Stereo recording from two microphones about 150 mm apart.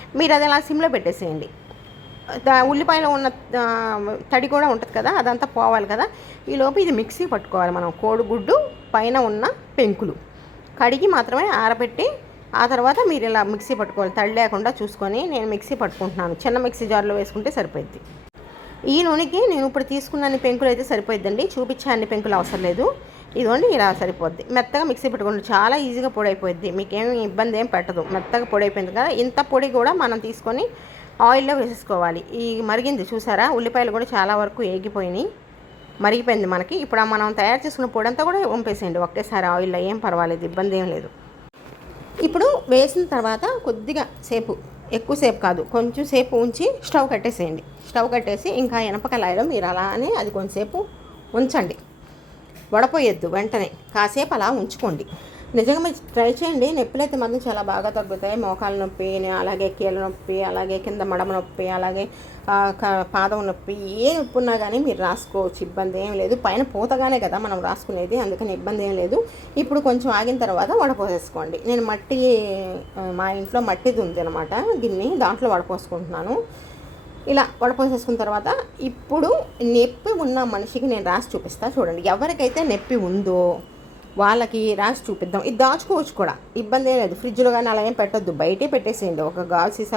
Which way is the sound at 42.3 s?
Centre (ahead or behind).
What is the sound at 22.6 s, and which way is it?
A woman's voice, 15° right (ahead or behind).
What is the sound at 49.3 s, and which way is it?
A woman's voice, 25° right (ahead or behind).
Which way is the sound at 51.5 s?
5° right (ahead or behind).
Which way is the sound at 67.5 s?
20° right (ahead or behind).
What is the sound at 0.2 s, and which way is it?
A woman's voice, 15° right (ahead or behind).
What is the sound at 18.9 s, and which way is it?
A woman's voice, 20° right (ahead or behind).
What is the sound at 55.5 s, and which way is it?
A woman's voice, 15° right (ahead or behind).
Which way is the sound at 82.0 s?
5° right (ahead or behind).